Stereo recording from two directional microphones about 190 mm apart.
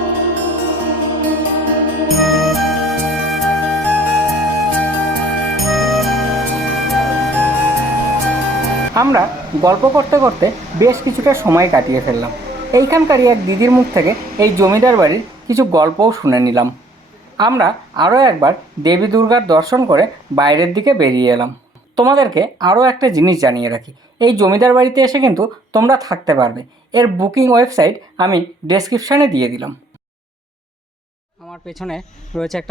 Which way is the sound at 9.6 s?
15° right (ahead or behind).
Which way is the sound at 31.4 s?
Centre (ahead or behind).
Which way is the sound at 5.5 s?
Centre (ahead or behind).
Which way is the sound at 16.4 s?
20° right (ahead or behind).